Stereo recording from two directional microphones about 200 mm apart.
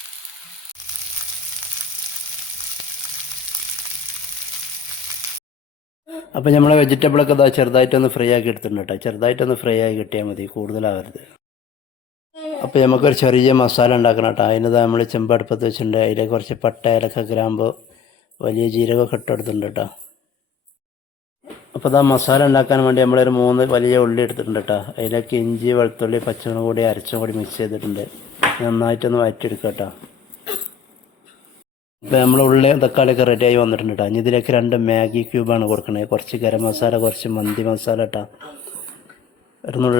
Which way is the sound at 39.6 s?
20° left (ahead or behind).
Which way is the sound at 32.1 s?
30° left (ahead or behind).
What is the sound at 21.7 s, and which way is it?
A man's voice, 15° left (ahead or behind).